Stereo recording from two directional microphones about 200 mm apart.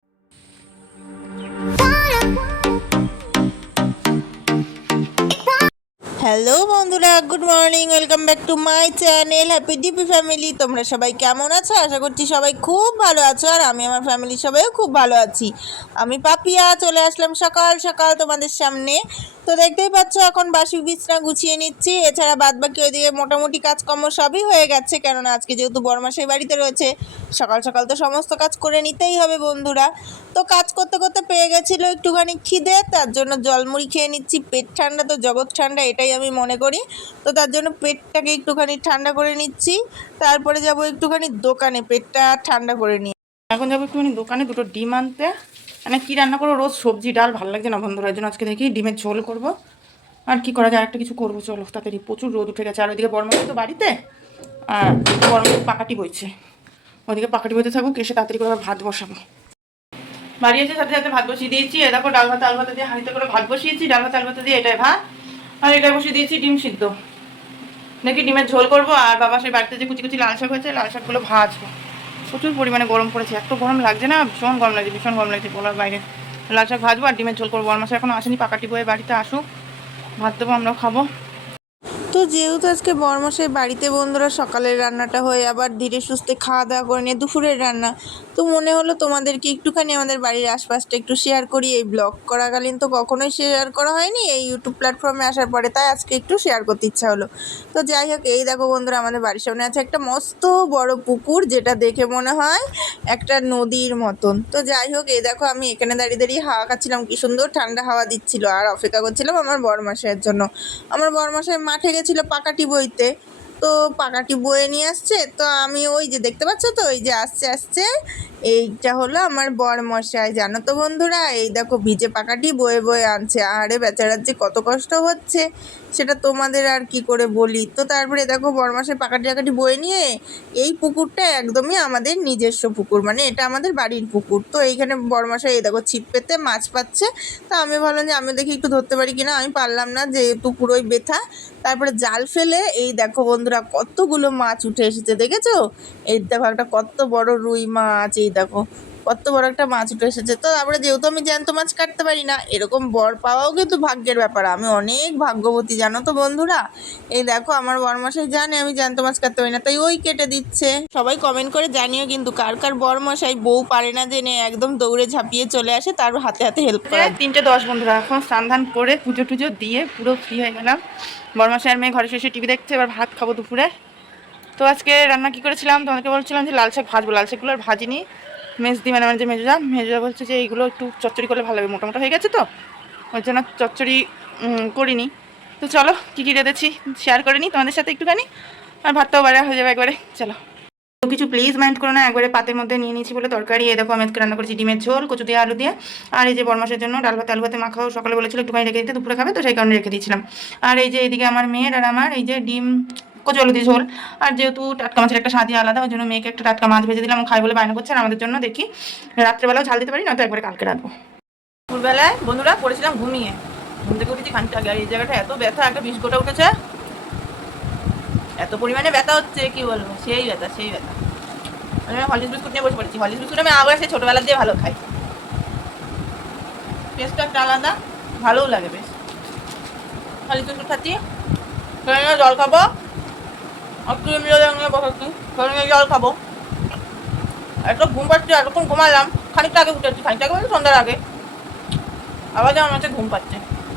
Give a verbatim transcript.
Hello বন্ধুরা, good morning, welcome back to my channel happy DP family. তোমরা সবাই কেমন আছো? আশা করছি সবাই খুব ভালো আছো, আর আমি আমার ফ্যামিলি সবাইও খুব ভালো আছি। আমি পাপিয়া চলে আসলাম সকাল সকাল তোমাদের সামনে। তো দেখতেই পাচ্ছ এখন বাসি বিছনা গুছিয়ে নিচ্ছি, এছাড়া বাদ বাকি ওইদিকে মোটামুটি কাজকর্ম সবই হয়ে গেছে, কেননা আজকে যেহেতু বড়মাসাই বাড়িতে রয়েছে, সকাল সকাল তো সমস্ত কাজ করে নিতেই হবে বন্ধুরা। তো কাজ করতে করতে পেয়ে গেছিলো একটুখানি খিদে, তার জন্য জলমুড়ি খেয়ে নিচ্ছি। পেট ঠান্ডা তো জগৎ ঠান্ডা, এটাই আমি মনে করি। তো তার জন্য পেটটাকে একটুখানি ঠান্ডা করে নিচ্ছি, তারপরে যাব একটুখানি দোকানে পেটটা ঠান্ডা করে নিয়ে। এখন যাবো একটুখানি দোকানে দুটো ডিম আনতে। মানে কী রান্না করবো, রোজ সবজি ডাল ভালো লাগছে না বন্ধুরা, জন্য আজকে দেখি ডিমের ঝোল করবো। আর কি করা যায়, একটা কিছু করবো চলো তাড়াতাড়ি। প্রচুর রোদ উঠে গেছে, আর ওইদিকে বড়মাসাই তো বাড়িতে, আর বড়মাসাই পাকাটি বইছে, ওইদিকে পাকাটি বইতে থাকুক, এসে তাড়াতাড়ি করে ভাত বসাবো। বাড়ি এসে সাথে সাথে ভাত বসিয়ে দিয়েছি। এ দেখো ডাল ভাত আলু ভাতা দিয়ে হাঁড়িতে করে ভাত বসিয়েছি, ডাল ভাত আলু ভাতা দিয়ে এটাই ভাত, আর এটাই বসিয়ে দিয়েছি ডিম সিদ্ধ। দেখি ডিমের ঝোল করবো, আর বাবা সেই বাড়িতে যে কুচি কুচি লাল শাক হয়েছে, লাল শাকগুলো ভাজবো। প্রচুর পরিমাণে গরম পড়েছে, এত গরম লাগছে না, ভীষণ গরম লাগছে, ভীষণ গরম লাগছে বলার বাইরে। লাল শাক ভাজবো আর ডিমের ঝোল করবো। বড়মাসাই এখনো আসেনি, পাকাটি বয়ে বাড়িতে আসুক, ভাত দেবো, আমরাও খাবো। তো যেহেতু আজকে বড়মাসাই বাড়িতে বন্ধুরা, সকালের রান্নাটা হয়ে আবার ধীরে সুস্থে খাওয়া দাওয়া করে নিয়ে দুপুরের রান্না, তো মনে হলো তোমাদেরকে একটুখানি আমাদের বাড়ির আশপাশটা একটু শেয়ার করি। এই ব্লগ করাকালীন তো কখনোই শেয়ার করা হয়নি, এই ইউটিউব প্ল্যাটফর্মে আসার পরে, তাই আজকে একটু শেয়ার করতে ইচ্ছা হলো। তো যাই হোক, এই দেখো বন্ধুরা, আমাদের বাড়ির সামনে আছে একটা মস্ত বড় পুকুর, যেটা দেখে মনে হয় একটা নদীর মতন। তো যাই হোক, এই দেখো আমি এখানে দাঁড়িয়ে দাঁড়িয়ে হাওয়া খাচ্ছিলাম, কি সুন্দর ঠান্ডা হাওয়া দিচ্ছিল, আর অপেক্ষা করছিলাম আমার বড়মাসাইয়ের জন্য। আমার বড়মাসাই মাঠে গেছিল পাকাটি বইতে, তো পাকাটি বয়ে নিয়ে আসছে। তো আমি ওই যে দেখতে পাচ্ছ তো, ওই যে আসছে আসছে এইটা হলো আমার বড়মশাই, জানো তো বন্ধুরা। এই দেখো ভিজে পাকাটি বয়ে বয়ে আনছে, আরে বেচারার যে কত কষ্ট হচ্ছে সেটা তোমাদের আর কি করে বলি। তো তারপরে দেখো বড়মশাই পাকাটি টাকাটি বয়ে নিয়ে, এই পুকুরটা একদমই আমাদের নিজস্ব পুকুর, মানে এটা আমাদের বাড়ির পুকুর। তো এইখানে বড়মশাই এই দেখো ছিপ পেতে মাছ পাচ্ছে। তো আমি ভাবলাম যে আমি দেখি একটু ধরতে পারি কিনা, আমি পারলাম না যেহেতু পুরোই বেথা। তারপরে জাল ফেলে এই দেখো বন্ধুরা কতগুলো মাছ উঠে এসেছে, দেখেছো? এই দেখো একটা কত বড় রুই মাছ, এই দেখো কত বড় একটা মাছ উঠে এসেছে। তো তারপরে যেহেতু আমি জ্যান্ত মাছ কাটতে পারি না, এরকম বর পাওয়াও কিন্তু ভাগ্যের ব্যাপার, আমি অনেক ভাগ্যবতী জানো তো বন্ধুরা। এই দেখো আমার বড়মশাই জানে আমি জ্যান্ত মাছ কাটতে পারি না, তাই ওই কেটে দিচ্ছে। সবাই কমেন্ট করে জানিও কিন্তু কার কার বড়মশাই বউ পারে না জেনে একদম দৌড়ে ঝাঁপিয়ে চলে আসে, তার হাতে হাতে হেল্প করে। তিনটে দশ বন্ধুরা, এখন স্নান ধান করে পুজো টুজো দিয়ে পুরো ফ্রি হয়ে গেলাম। বড়মশাই আর মেয়ে ঘরে শেষে টিভি দেখছে, এবার ভাত খাবো দুপুরে। তো আজকে রান্না কী করেছিলাম তোমাদেরকে বলছিলাম যে লাল শাক ভাজবো, লাল শাকগুলো আর ভাজিনি। মেজদি মানে আমার যে মেজোজা মেজোজা বলছে যে এইগুলো একটু চচ্চড়ি করলে ভালো হবে, মোটা মোটা হয়ে গেছে তো ওই জন্য চচ্চড়ি করিনি। তো চলো কী কী রেঁধেছি শেয়ার করে নিই তোমাদের সাথে একটুখানি, আর ভাতটাও বাইরে হয়ে যাবে একবারে। চলো কিছু প্লিজ মাইন্ড করো না, একবারে পাতের মধ্যে নিয়ে নিয়েছি বলে তরকারি। এই দেখো আমি আজকে রান্না করেছি ডিমের ঝোল কচু দিয়ে আলু দিয়ে, আর এই যে বড়মাসের জন্য ডাল ভাত আলু ভাতে মাখাও সকালে বলেছিল একটুখানি রেখে দিতে, দুপুরে খাবে তো সেই কারণে রেখে দিয়েছিলাম। আর এই যে এইদিকে আমার মেয়ের আর আমার এই যে ডিম কচু আলু দিয়ে ঝোল, আর যেহেতু টাটকা মাছের একটা স্বাদই আলাদা, ওই জন্য মেয়েকে একটা টাটকা মাছ ভেজে দিলাম, খাই বলে বায়না করছে। আর আমাদের জন্য দেখি রাত্রেবেলাও ঝাল দিতে পারি, নয়তো একবারে কালকে রাখবো। দুপুরবেলায় বন্ধুরা পড়েছিলাম ঘুমিয়ে, ঘুম থেকে উঠেছি খানিকটা আগে, আর এই জায়গাটা এত ব্যথা, একটা বিষ গোটা উঠেছে, এত পরিমাণে ব্যথা হচ্ছে কি বলবো, সেই ব্যথা সেই ব্যথা। আমি হরলিক্স বিস্কুট নিয়ে বসে পড়েছি, হরলিক্স বিস্কুট আমি আগে সে ছোটোবেলা দিয়ে ভালো খাই, টেস্টটা একটা আলাদা, ভালোও লাগে বেশ। হরলিক্স বিস্কুট খাচ্ছি, জল খাবো, ক্রিম বসাচ্ছি, জল খাবো। একটা ঘুম পাচ্ছি, এতক্ষণ ঘুমালাম, খানিকটা আগে উঠেছি, খানিকটা আগে বলছি সন্ধ্যার আগে, আবার যেমন হচ্ছে ঘুম পাচ্ছে।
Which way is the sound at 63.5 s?
5° right (ahead or behind).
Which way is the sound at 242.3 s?
Centre (ahead or behind).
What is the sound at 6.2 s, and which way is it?
A woman's voice, 45° left (ahead or behind).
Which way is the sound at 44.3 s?
5° right (ahead or behind).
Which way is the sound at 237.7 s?
5° right (ahead or behind).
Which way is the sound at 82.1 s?
30° left (ahead or behind).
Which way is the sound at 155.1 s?
20° left (ahead or behind).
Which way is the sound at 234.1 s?
5° right (ahead or behind).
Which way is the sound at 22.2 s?
30° left (ahead or behind).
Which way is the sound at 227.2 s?
Centre (ahead or behind).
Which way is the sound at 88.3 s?
10° left (ahead or behind).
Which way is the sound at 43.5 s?
Centre (ahead or behind).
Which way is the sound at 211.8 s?
5° right (ahead or behind).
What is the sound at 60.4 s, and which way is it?
A woman's voice, 5° right (ahead or behind).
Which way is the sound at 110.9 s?
10° left (ahead or behind).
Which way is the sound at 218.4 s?
Centre (ahead or behind).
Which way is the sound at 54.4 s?
5° right (ahead or behind).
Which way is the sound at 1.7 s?
Centre (ahead or behind).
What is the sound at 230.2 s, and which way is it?
Speech, centre (ahead or behind).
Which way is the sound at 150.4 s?
20° left (ahead or behind).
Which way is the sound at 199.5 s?
5° left (ahead or behind).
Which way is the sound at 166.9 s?
Centre (ahead or behind).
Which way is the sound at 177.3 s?
Centre (ahead or behind).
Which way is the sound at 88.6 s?
20° left (ahead or behind).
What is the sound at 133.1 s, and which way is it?
A woman's voice, 15° left (ahead or behind).